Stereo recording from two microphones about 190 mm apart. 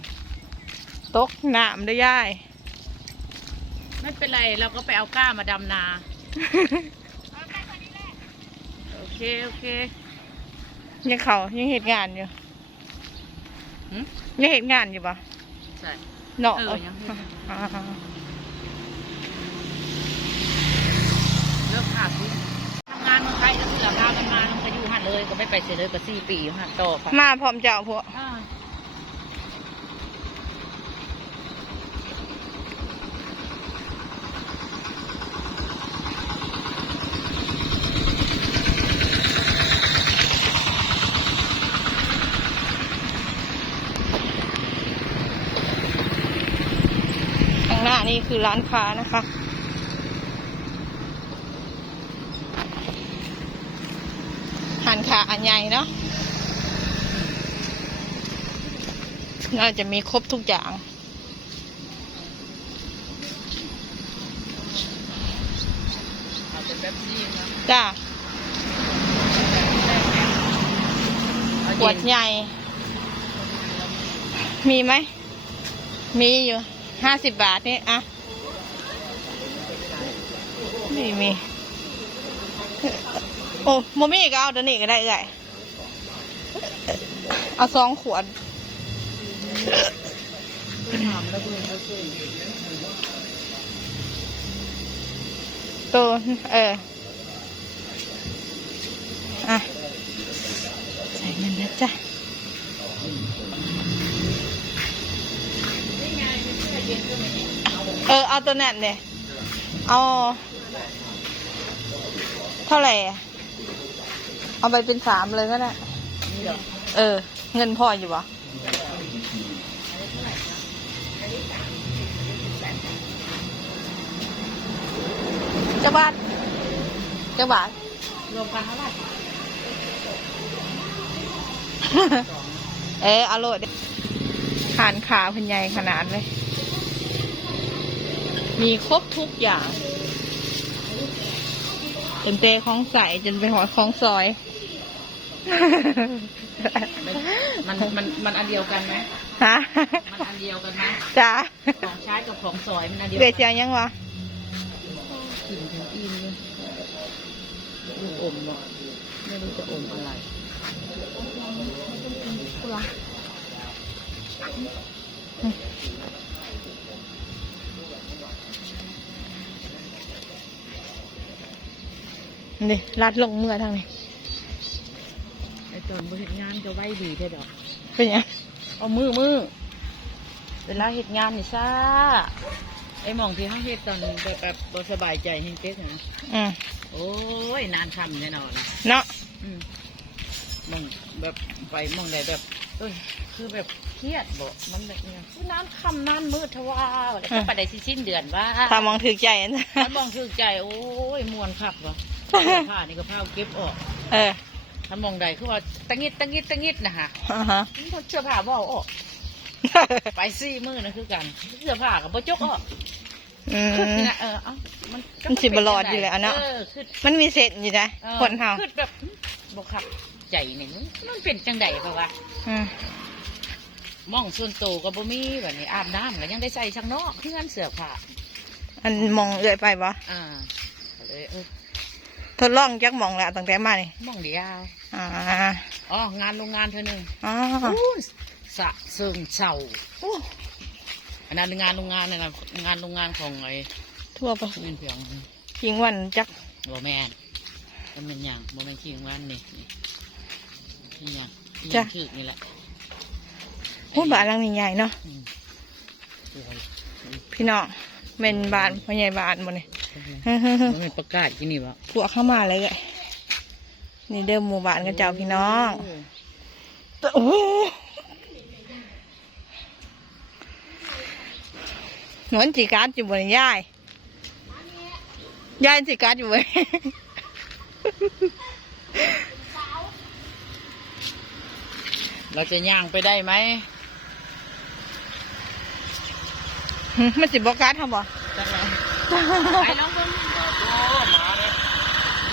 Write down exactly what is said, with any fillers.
ตกน้ำได้ย่ายไม่เป็นไรเราก็ไปเอาก้ามาดำนาโอเคโอเคยังเขายังเหตุงานอยู่ยังเหตุงานอยู่ปะใช่เนาะเลิกขาดทุนทำงานเมืองไทยก็คือหลังงานมันมามันก็อยู่หันเลยก็ไม่ไปเสียเลยก็สี่ปีหันต่อมาพร้อมเจ้าพวกหน้านี่คือร้านค้านะคะหันขาอันใหญ่เนาะน่าจะมีครบทุกอย่างจ้าขวดใหญ่มีไหมมีอยู่ห้าสิบบาทนี่อ่ะนี่มีโอ้โมมี่ก็เอาเดี๋ยวนี้ก็ได้ไงเอาสองขวดตัวเอออ่ะใส่เงินนะจ๊ะเออเอาตัวนั้นเลยเอาเท่าไหร่เอาไปเป็นสามเลยก็ได้เออเงินพออยู่วะเจ้าบาทเจ้าบาทรวมกันเท่าไหร่เออเอาโหลดหานขาพันใหญ่ขนาดเลยมีครบทุกอย่างตั้งแต่ของใส่จนไปหอดของซอยมันมันมันอันเดียวกันไหมฮะมันอันเดียวกันไหมจ้าของใช้กับของซอยมันอันเดียวกันเสียยังวะกินถึงอิ่มเลยลูกอมบ่ไม่รู้จะอมอะไรนี่ลัดลงเมื่อทางนี้ไอตอนบริเหตุงานจะไว้ดีแท้ดอกเป็นยังเอามือมือเวลาเหตุงานนี่ซ่าไอหม่องที่ห้องเหตุตอนนี้แบบแบบบ่สบายใจเฮงเจ๊กนะอืมโอ้ยนานทำแน่นอนเนาะอืมมองแบบไปมองไหนแบบเอ้ยคือแบบเครียดบ่มันแบบนี้คือนานคำนานมืดทว่าแล้วก็ไปได้สิ้นเดือนว่าถ้ามองถือใจนะมันมองถือใจโอ้ยมวนคักวะผ้านี่ก็ผ้าเก็บออกเออท่านมองใดคือว่าตังงิดตังงิดตังงิดนะฮะเสื้อผ้าบ่เอาออกไปซี่มือนะคือกันเสื้อผ้ากับบ่จกออกคือเนี่ยเออเอ้ามันมันสิบลอดอยู่เลยอ่ะเนาะมันมีเศษอยู่นะคนเฮาคือแบบบ่ขับใจนี่มันเป็นจังใดเพราะว่ามองส่วนโตกับบ่มีแบบนี้อาบน้ำแล้วยังได้ใส่ช่างนอกที่งั้นเสื้อผ้าอันมองเอื่อยไปบ่อ่าเลยเออทดลองจักมองละตั้งแต่มานี่มองเดียวอ่าอ๋องานโรงงานเธอหนึ่งอ๋อสะเซิงเฉาอันนั้นงานโรงงานเนี่ยนะงานโรงงานของไอ้ทั่วไปเพียงเพียงคิงวันจักโบแมนมันเป็นอย่างโบแมนคิงวันนี่นี่อย่างจ้ะคือนี่แหละพูดบ้านหลังนี้ใหญ่เนาะพี่น้องเป็นบ้านพ่อใหญ่บ้านหมดเลยมันเป็นประกาศที่นี่วะพวกเข้ามาเลยไงนี่เดิมหมู่บ้านกันเจ้าพี่น้องโอ้หนอนจีการ์ดอยู่บนย่ายย่ายจีการ์ดอยู่บนเราจะย่างไปได้ไหมมันสิบการ์ดทำบ่ไปลองดูโอ้หมาเลย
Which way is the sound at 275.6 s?
10° right (ahead or behind).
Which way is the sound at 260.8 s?
50° left (ahead or behind).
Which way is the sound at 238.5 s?
55° left (ahead or behind).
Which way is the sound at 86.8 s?
10° left (ahead or behind).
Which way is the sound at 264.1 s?
25° left (ahead or behind).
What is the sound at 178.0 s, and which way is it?
Speech, 20° left (ahead or behind).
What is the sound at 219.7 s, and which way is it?
Speech, 45° left (ahead or behind).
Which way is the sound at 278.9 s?
15° right (ahead or behind).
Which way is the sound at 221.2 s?
50° left (ahead or behind).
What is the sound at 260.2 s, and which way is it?
Speech, 15° left (ahead or behind).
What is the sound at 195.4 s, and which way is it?
Speech, 45° left (ahead or behind).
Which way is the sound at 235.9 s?
45° left (ahead or behind).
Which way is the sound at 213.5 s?
10° left (ahead or behind).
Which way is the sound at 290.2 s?
25° left (ahead or behind).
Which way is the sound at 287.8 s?
15° left (ahead or behind).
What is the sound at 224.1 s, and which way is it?
Speech, 45° left (ahead or behind).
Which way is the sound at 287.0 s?
10° right (ahead or behind).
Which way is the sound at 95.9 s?
10° left (ahead or behind).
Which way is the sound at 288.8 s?
15° left (ahead or behind).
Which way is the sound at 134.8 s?
10° left (ahead or behind).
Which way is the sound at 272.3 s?
15° right (ahead or behind).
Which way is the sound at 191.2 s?
55° left (ahead or behind).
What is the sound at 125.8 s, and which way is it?
Speech, 25° left (ahead or behind).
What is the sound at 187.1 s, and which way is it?
Speech, 50° left (ahead or behind).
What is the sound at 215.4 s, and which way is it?
Speech, 10° left (ahead or behind).